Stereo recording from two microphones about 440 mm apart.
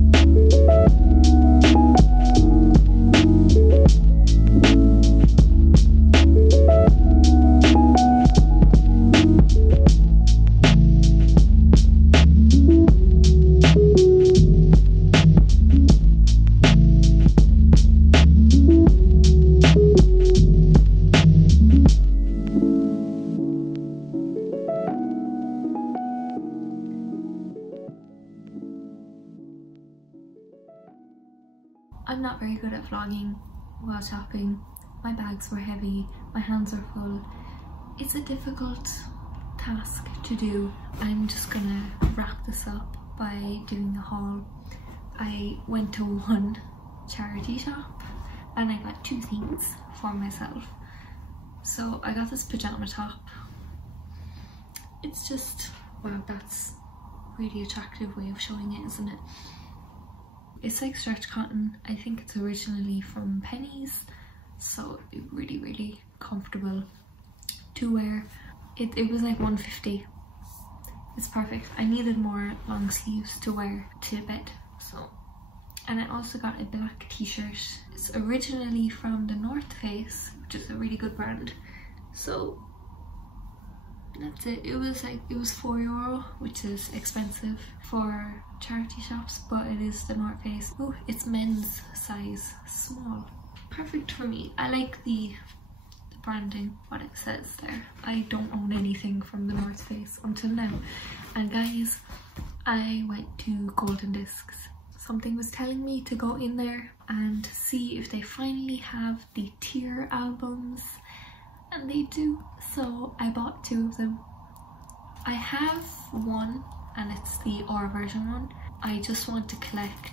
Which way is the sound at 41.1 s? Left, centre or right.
Left.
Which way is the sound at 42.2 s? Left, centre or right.
Centre.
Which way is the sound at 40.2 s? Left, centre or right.
Centre.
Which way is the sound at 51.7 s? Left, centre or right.
Left.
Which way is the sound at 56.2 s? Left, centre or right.
Centre.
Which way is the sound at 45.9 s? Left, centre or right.
Centre.